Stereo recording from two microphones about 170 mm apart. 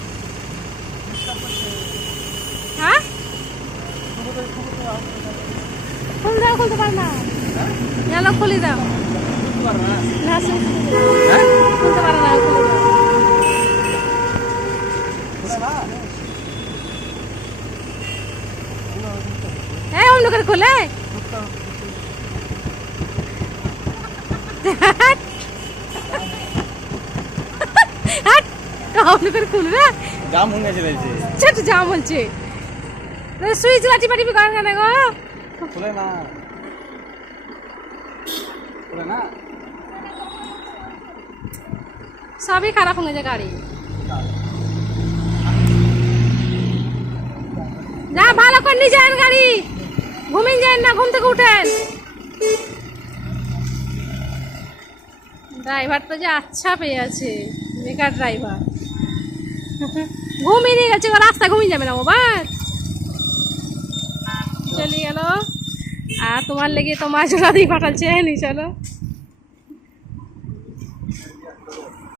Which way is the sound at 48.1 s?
10° right (ahead or behind).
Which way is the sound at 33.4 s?
10° right (ahead or behind).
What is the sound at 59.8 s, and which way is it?
Speech, centre (ahead or behind).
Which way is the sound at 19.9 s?
10° right (ahead or behind).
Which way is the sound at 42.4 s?
5° right (ahead or behind).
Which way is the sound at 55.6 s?
Centre (ahead or behind).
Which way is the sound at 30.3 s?
45° right (ahead or behind).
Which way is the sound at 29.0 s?
5° right (ahead or behind).